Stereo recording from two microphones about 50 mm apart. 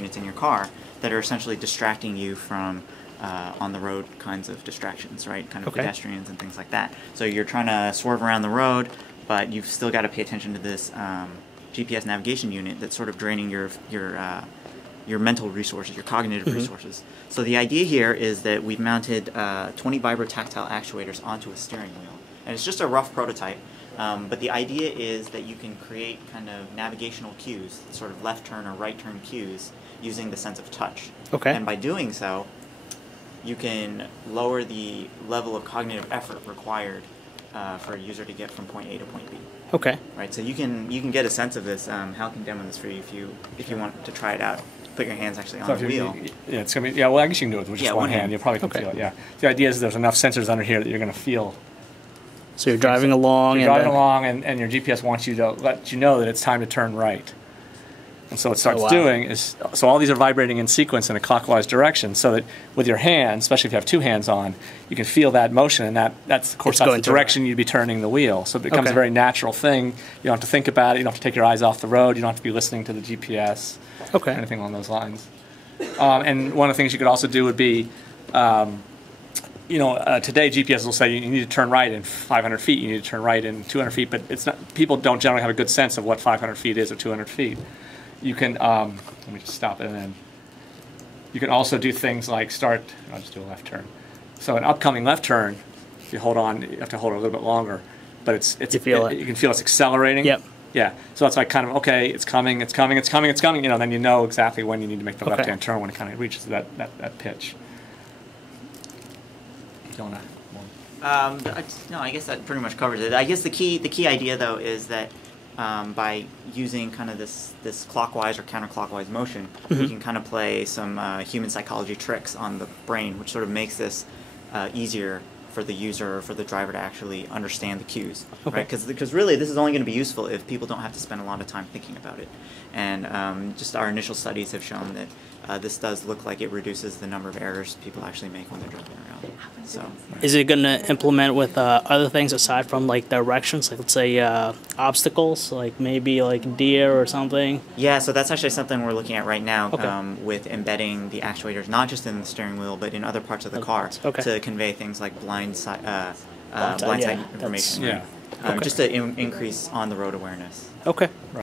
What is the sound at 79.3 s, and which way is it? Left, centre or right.
Speech, centre.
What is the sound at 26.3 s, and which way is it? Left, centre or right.
Speech, centre.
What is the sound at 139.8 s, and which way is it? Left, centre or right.
Speech, centre.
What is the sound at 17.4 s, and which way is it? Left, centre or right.
Speech, centre.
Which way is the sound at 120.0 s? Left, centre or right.
Centre.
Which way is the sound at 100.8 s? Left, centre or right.
Centre.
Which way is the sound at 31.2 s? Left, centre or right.
Centre.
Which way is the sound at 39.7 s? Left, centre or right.
Centre.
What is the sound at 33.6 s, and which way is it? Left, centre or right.
Speech, centre.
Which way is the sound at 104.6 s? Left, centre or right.
Centre.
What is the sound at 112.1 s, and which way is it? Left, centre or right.
Speech, centre.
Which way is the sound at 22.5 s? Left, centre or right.
Centre.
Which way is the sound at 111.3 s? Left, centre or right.
Centre.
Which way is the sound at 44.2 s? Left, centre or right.
Centre.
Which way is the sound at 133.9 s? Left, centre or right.
Centre.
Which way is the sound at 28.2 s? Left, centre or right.
Centre.